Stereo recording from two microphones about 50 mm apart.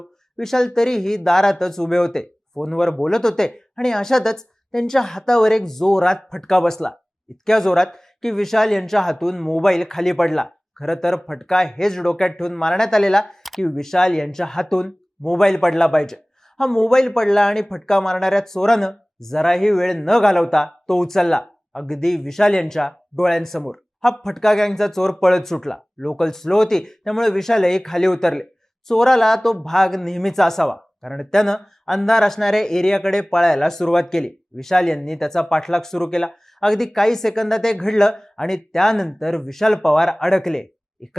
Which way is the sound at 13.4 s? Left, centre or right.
Centre.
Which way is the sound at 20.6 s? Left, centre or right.
Centre.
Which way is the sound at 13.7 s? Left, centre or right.
Centre.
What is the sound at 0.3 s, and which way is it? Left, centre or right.
Speech, centre.